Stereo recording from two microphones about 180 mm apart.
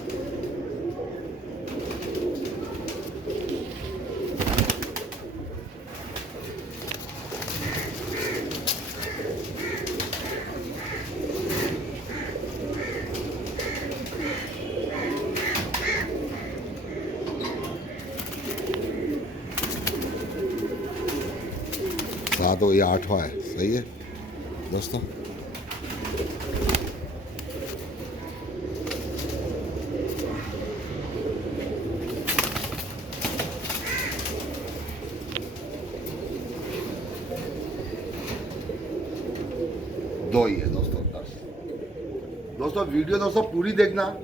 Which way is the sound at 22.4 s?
50° left (ahead or behind).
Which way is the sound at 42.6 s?
Centre (ahead or behind).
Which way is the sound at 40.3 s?
5° left (ahead or behind).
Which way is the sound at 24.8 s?
70° left (ahead or behind).